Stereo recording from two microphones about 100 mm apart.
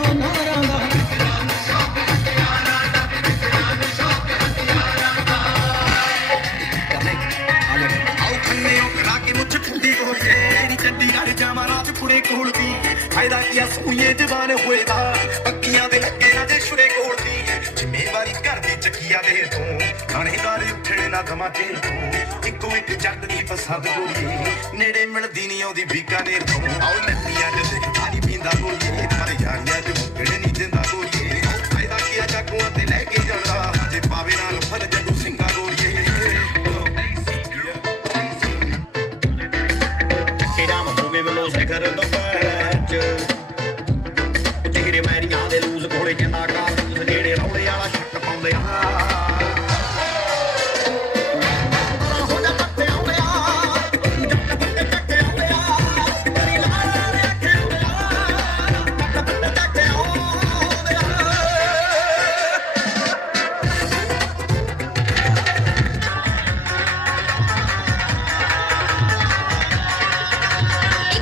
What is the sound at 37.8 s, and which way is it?
Music, 5° left (ahead or behind).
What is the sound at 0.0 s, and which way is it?
Music, centre (ahead or behind).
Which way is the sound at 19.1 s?
10° left (ahead or behind).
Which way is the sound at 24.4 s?
10° left (ahead or behind).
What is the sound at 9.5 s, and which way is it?
Music, 25° left (ahead or behind).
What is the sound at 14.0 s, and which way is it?
Music, 15° left (ahead or behind).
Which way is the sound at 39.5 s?
Centre (ahead or behind).